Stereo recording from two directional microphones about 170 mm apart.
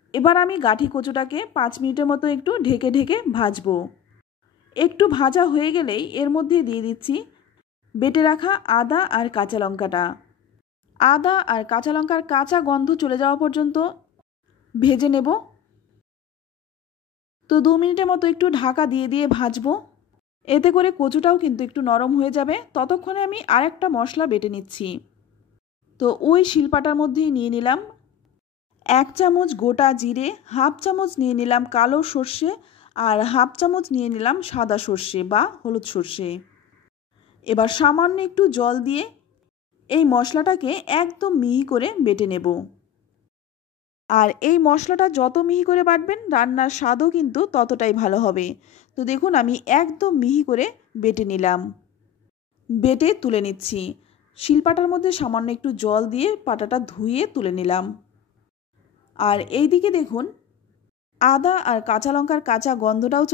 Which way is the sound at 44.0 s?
50° left (ahead or behind).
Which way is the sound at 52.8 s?
35° left (ahead or behind).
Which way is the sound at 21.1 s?
35° left (ahead or behind).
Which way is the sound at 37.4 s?
30° left (ahead or behind).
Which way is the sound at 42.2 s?
30° left (ahead or behind).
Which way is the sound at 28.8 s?
40° left (ahead or behind).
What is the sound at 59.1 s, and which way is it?
A woman's voice, 35° left (ahead or behind).